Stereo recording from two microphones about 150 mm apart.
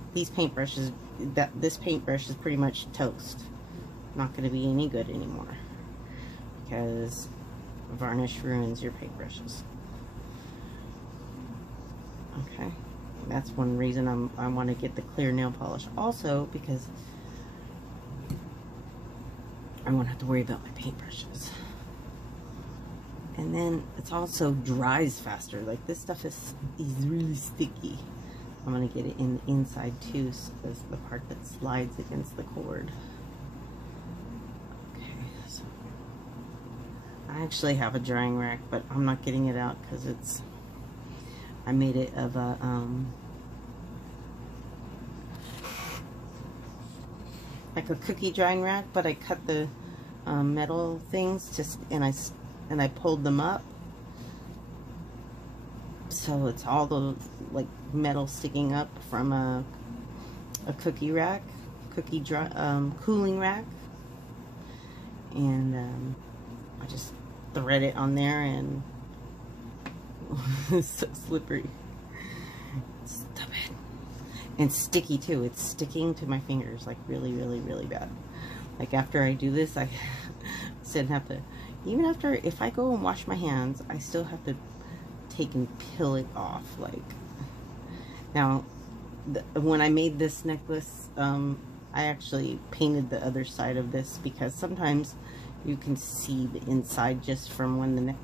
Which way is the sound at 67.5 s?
25° right (ahead or behind).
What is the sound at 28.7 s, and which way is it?
Speech, 30° right (ahead or behind).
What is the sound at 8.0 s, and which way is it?
Speech, 30° right (ahead or behind).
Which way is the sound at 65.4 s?
30° right (ahead or behind).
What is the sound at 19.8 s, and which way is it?
Speech, 25° right (ahead or behind).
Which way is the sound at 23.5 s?
30° right (ahead or behind).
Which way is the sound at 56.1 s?
30° right (ahead or behind).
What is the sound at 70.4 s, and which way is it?
Speech, 30° right (ahead or behind).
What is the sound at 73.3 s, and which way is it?
Whispering, 25° right (ahead or behind).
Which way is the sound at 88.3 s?
30° right (ahead or behind).